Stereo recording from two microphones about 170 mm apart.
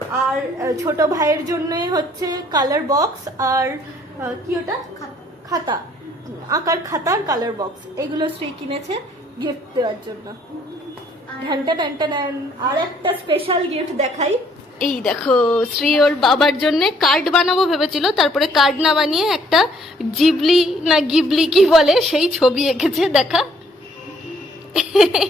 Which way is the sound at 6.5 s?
20° right (ahead or behind).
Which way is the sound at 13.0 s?
30° right (ahead or behind).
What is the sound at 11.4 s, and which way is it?
A woman's voice, 25° right (ahead or behind).